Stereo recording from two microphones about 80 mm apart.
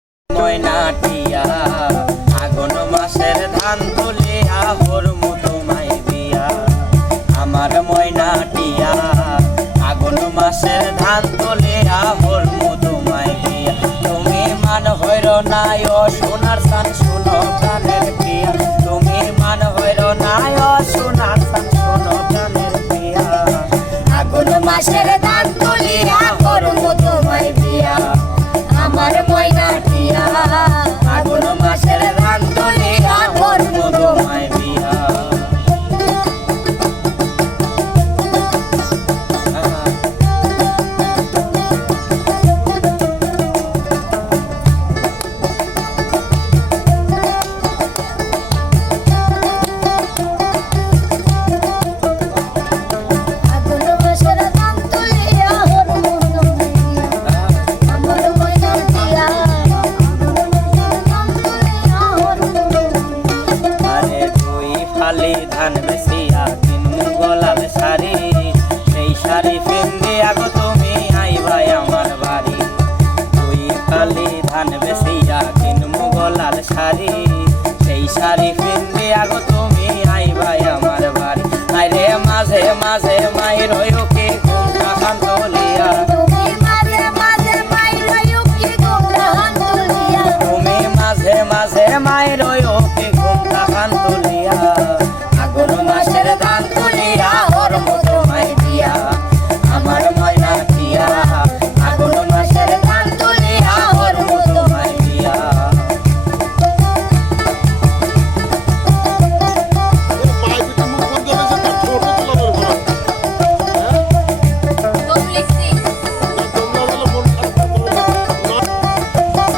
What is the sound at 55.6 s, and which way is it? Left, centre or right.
Music, left.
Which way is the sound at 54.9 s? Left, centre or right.
Left.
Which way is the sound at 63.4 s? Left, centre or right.
Left.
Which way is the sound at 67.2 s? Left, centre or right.
Left.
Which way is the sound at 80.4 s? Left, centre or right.
Left.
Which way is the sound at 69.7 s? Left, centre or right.
Left.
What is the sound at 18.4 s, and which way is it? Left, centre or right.
Music, left.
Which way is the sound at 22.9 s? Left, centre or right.
Left.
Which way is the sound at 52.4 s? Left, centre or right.
Left.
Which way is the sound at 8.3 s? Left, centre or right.
Left.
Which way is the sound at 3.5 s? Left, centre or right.
Left.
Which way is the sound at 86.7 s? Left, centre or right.
Centre.